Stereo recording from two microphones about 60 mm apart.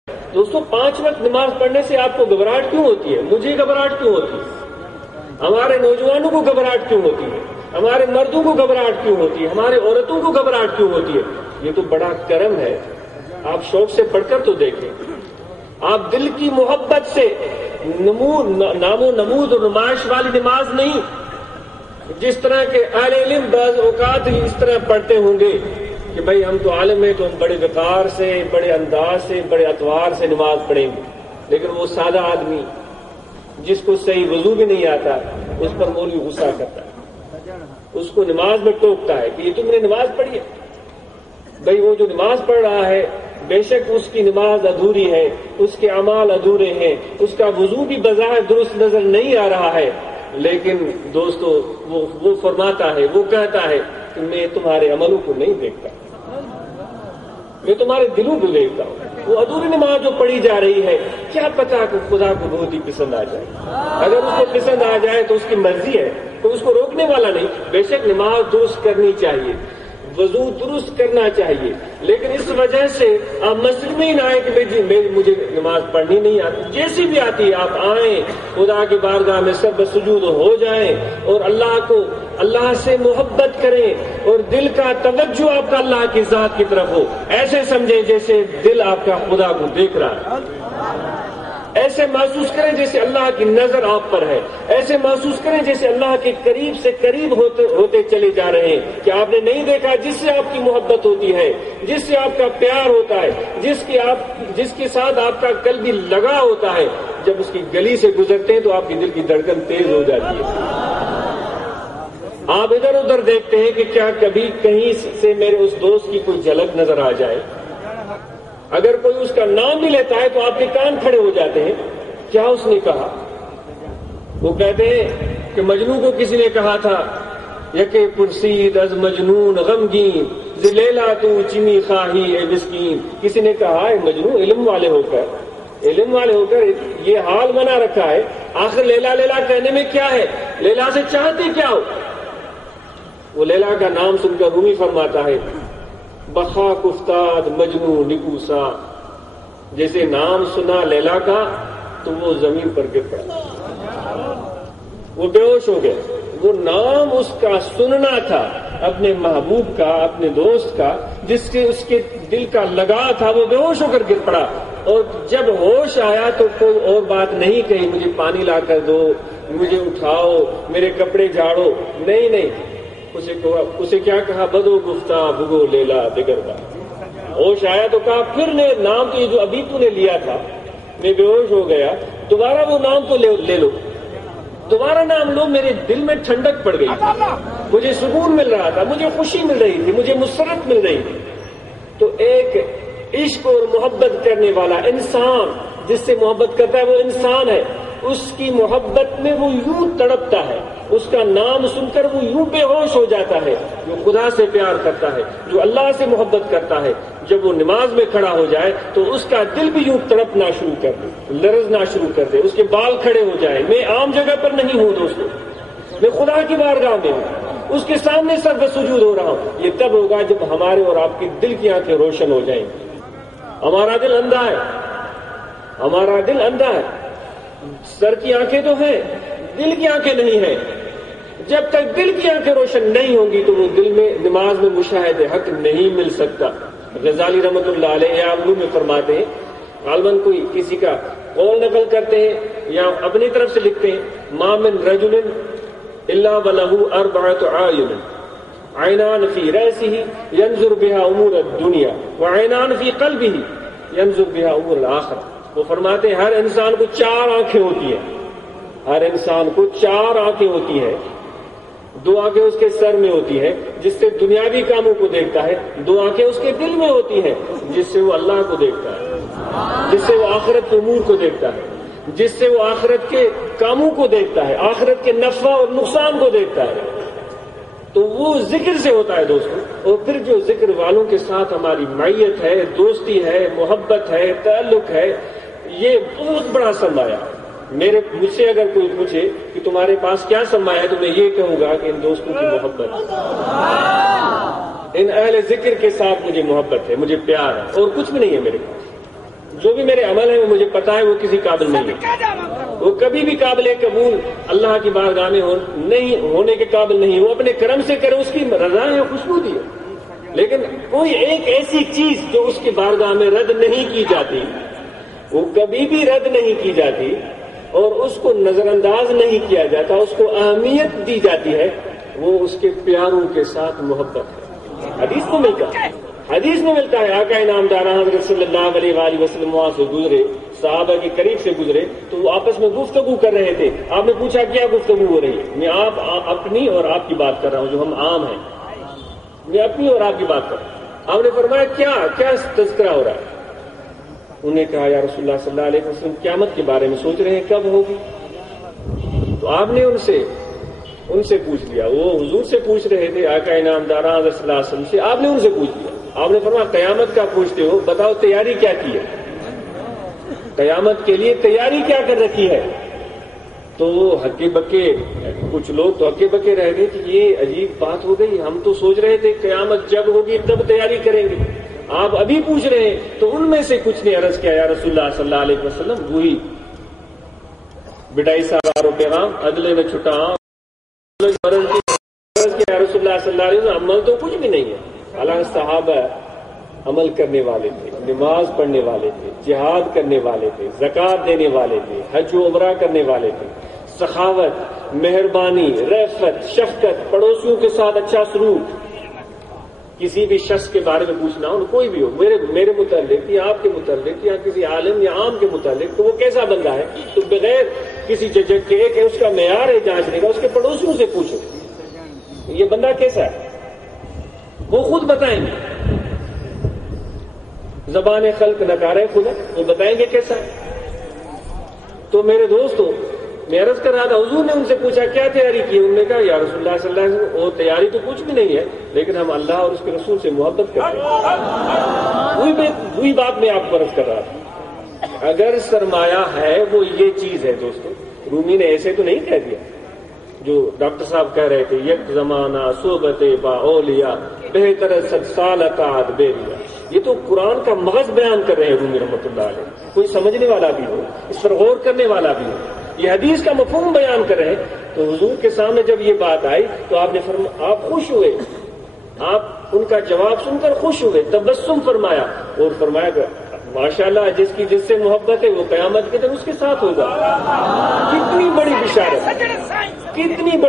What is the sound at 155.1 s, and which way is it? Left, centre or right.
A man's voice, centre.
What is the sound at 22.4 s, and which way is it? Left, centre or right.
A man's voice, centre.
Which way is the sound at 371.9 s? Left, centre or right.
Centre.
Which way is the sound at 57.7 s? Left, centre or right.
Centre.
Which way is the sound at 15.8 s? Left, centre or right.
Centre.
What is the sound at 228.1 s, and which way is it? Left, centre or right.
A man's voice, centre.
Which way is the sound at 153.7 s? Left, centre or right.
Centre.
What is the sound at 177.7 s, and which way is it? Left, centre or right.
A man's voice, centre.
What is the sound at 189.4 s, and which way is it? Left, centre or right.
A man's voice, centre.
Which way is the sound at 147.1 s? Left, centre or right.
Centre.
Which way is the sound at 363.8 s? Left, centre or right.
Centre.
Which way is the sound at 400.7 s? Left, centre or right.
Centre.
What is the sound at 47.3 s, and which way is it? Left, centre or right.
A man's voice, centre.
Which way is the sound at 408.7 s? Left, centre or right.
Centre.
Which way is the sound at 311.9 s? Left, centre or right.
Right.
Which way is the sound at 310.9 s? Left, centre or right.
Centre.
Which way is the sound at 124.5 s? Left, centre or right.
Centre.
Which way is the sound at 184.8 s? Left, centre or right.
Centre.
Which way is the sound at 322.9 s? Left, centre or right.
Centre.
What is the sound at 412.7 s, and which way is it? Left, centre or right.
A man's voice, centre.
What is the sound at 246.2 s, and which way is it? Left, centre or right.
A man's voice, centre.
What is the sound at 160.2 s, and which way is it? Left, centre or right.
A man's voice, centre.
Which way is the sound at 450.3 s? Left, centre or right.
Centre.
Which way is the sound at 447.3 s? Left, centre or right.
Centre.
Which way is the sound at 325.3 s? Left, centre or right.
Centre.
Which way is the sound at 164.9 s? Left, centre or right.
Centre.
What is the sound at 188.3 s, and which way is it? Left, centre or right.
Speech, centre.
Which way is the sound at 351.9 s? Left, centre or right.
Centre.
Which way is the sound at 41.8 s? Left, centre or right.
Centre.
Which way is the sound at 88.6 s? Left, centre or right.
Centre.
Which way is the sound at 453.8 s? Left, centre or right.
Centre.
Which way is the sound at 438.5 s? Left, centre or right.
Centre.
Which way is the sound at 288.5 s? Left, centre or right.
Right.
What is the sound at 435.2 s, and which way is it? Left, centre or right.
A man's voice, centre.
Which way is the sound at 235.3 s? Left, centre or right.
Centre.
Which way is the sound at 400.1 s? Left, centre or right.
Right.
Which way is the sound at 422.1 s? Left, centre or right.
Centre.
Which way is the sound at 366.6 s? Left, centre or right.
Centre.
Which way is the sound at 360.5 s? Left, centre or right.
Centre.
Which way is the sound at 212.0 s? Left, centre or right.
Centre.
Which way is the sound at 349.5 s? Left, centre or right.
Centre.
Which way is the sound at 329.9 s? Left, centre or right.
Centre.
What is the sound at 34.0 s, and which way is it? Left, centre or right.
A man's voice, centre.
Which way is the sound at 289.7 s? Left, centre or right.
Centre.